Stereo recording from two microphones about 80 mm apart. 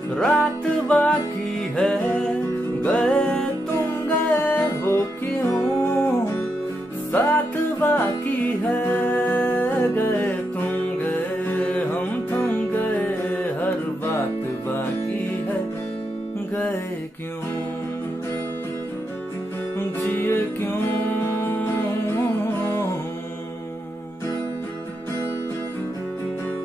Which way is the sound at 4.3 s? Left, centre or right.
Left.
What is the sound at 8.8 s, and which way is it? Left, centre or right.
Music, left.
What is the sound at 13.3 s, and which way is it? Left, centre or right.
Music, left.